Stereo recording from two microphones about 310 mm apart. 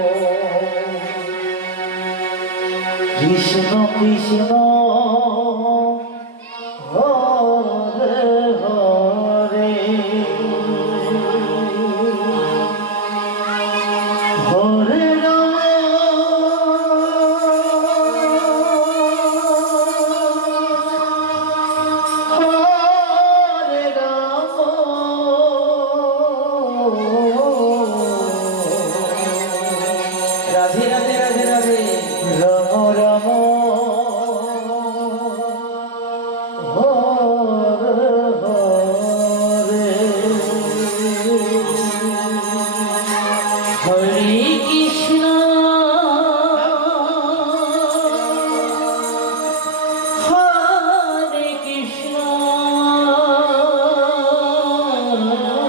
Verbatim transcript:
Krishna Krishna Hare Hare Hare Ram Hare Ram Radhe Radhe Radhe Radhe Ram Ram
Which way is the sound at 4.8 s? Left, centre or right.
Left.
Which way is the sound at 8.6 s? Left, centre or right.
Left.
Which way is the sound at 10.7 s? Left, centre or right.
Centre.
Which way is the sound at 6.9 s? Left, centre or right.
Centre.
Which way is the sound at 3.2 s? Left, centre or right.
Centre.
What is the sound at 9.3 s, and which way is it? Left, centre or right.
Music, centre.